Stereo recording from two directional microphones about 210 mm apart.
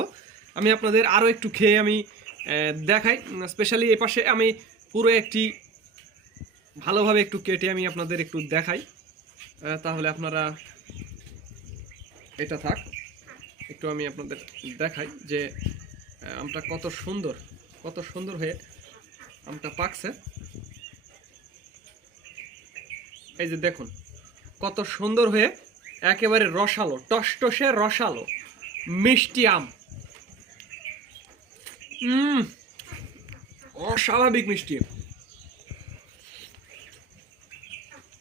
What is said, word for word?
আমি আপনাদের আরও একটু খেয়ে আমি দেখাই। স্পেশালি এ পাশে আমি পুরো একটি ভালোভাবে একটু কেটে আমি আপনাদের একটু দেখাই, তাহলে আপনারা এটা থাক একটু আমি আপনাদের দেখাই যে আমটা কত সুন্দর কত সুন্দর হয়ে আমটা পাকছে। এই যে দেখুন কত সুন্দর হয়ে একেবারে রসালো, টসটসে রসালো মিষ্টি আম, হুম অস্বাভাবিক মিষ্টি।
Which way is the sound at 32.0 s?
35° right (ahead or behind).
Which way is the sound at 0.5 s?
35° right (ahead or behind).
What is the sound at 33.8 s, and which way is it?
A man's voice, 35° right (ahead or behind).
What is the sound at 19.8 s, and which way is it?
Speech, 30° right (ahead or behind).